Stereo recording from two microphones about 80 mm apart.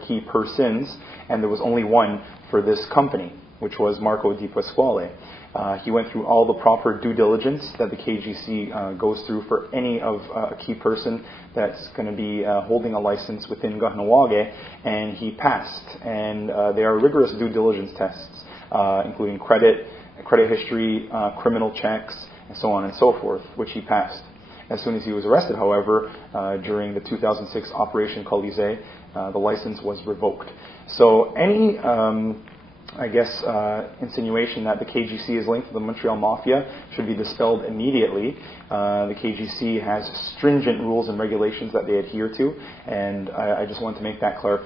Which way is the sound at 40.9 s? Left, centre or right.
Left.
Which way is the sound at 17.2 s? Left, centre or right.
Left.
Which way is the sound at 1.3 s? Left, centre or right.
Left.